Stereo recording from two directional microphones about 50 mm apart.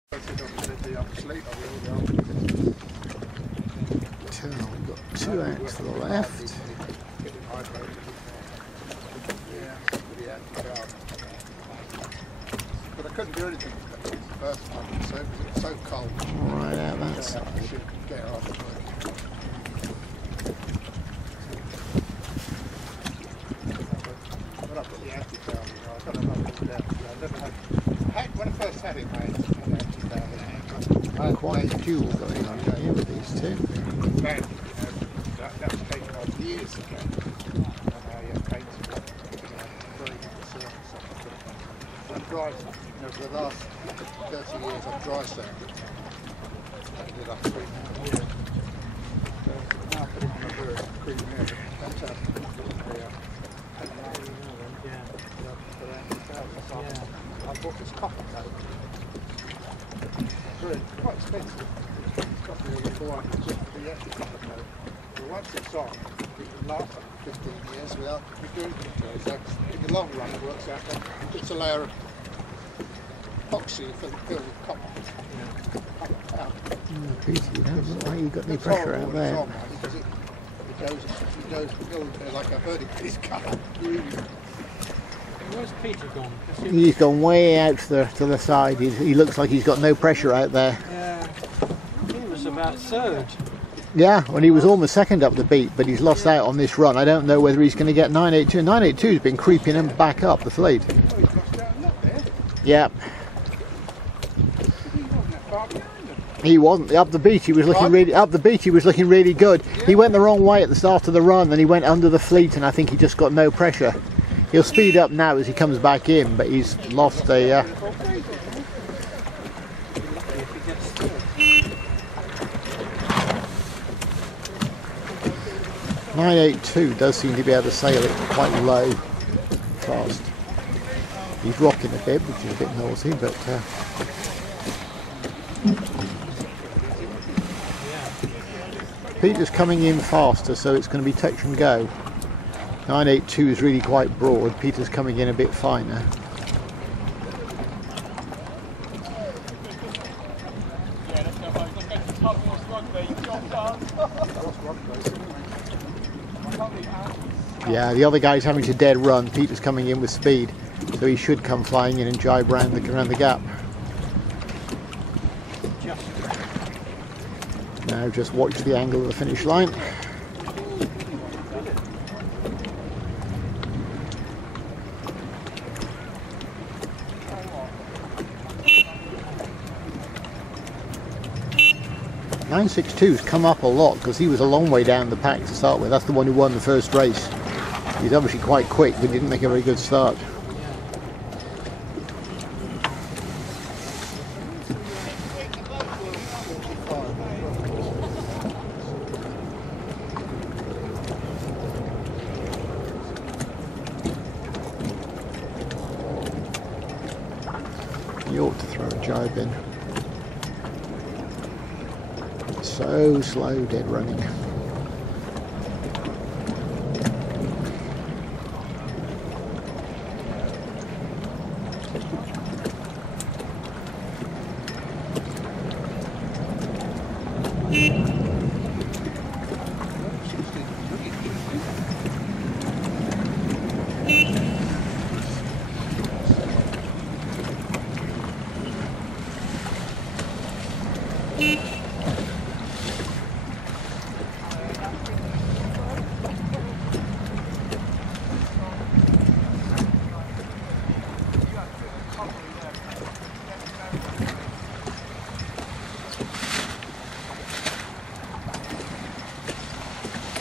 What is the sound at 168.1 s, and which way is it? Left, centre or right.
Speech, centre.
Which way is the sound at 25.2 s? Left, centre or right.
Centre.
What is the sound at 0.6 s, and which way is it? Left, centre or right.
Speech, centre.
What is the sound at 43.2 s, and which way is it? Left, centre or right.
Speech, left.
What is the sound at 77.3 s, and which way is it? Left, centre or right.
Speech, centre.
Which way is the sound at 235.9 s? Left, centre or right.
Centre.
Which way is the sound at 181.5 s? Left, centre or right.
Centre.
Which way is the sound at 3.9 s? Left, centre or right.
Centre.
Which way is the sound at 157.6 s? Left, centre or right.
Centre.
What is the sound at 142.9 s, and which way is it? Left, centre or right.
Speech, centre.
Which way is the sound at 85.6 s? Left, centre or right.
Left.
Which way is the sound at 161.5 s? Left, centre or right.
Centre.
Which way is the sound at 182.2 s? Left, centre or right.
Centre.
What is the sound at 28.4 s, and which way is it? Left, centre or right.
Speech, centre.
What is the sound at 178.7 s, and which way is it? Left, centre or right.
Car alarm, centre.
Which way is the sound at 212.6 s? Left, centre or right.
Centre.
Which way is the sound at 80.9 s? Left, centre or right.
Centre.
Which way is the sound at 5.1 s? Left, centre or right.
Centre.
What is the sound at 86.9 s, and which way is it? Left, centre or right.
Speech, centre.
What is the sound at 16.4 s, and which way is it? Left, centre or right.
Speech, centre.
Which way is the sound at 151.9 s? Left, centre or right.
Right.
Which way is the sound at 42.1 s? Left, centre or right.
Centre.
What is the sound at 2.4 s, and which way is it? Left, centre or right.
Clip-clop, centre.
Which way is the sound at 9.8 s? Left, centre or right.
Centre.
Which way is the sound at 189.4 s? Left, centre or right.
Centre.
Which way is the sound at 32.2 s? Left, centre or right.
Centre.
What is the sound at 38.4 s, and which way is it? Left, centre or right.
Vehicle, centre.